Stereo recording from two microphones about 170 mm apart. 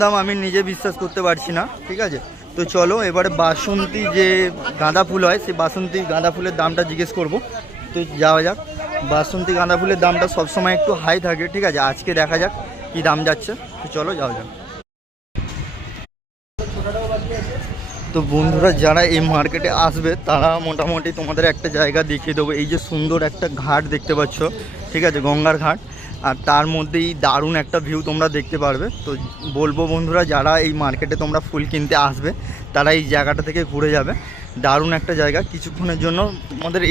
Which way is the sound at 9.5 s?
10° left (ahead or behind).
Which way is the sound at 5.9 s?
10° right (ahead or behind).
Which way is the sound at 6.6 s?
10° left (ahead or behind).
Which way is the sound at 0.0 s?
15° left (ahead or behind).